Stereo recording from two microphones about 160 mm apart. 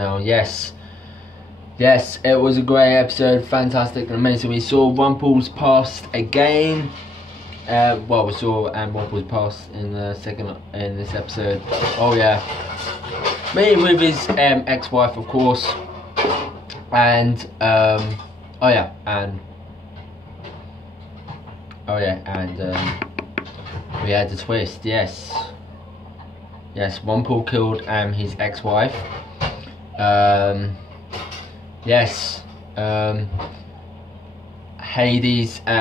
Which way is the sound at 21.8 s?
5° left (ahead or behind).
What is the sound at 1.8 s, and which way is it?
Speech, 10° left (ahead or behind).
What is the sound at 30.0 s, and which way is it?
Speech, 5° left (ahead or behind).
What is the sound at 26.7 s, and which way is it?
Speech, centre (ahead or behind).